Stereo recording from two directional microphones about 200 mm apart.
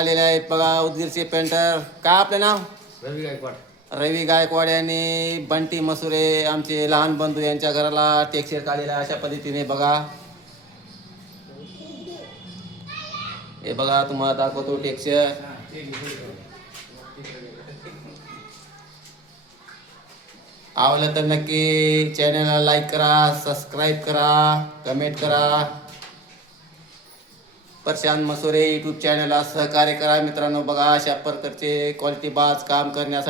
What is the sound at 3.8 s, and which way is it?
Mantra, 15° right (ahead or behind).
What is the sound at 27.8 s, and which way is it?
A man's voice, 15° right (ahead or behind).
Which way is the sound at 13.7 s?
20° right (ahead or behind).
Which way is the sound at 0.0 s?
15° right (ahead or behind).